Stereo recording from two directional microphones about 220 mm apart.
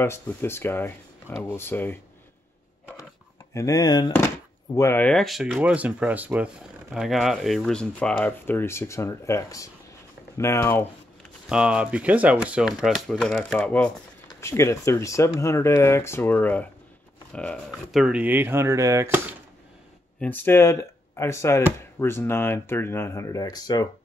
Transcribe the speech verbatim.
With this guy, I will say. And then what I actually was impressed with, I got a Ryzen five thirty-six hundred X. Now, uh, because I was so impressed with it, I thought, well, I should get a thirty-seven hundred X or a, a thirty-eight hundred X. Instead, I decided Ryzen nine thirty-nine hundred X. So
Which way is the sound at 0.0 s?
10° left (ahead or behind).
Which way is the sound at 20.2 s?
10° left (ahead or behind).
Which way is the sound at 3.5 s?
15° left (ahead or behind).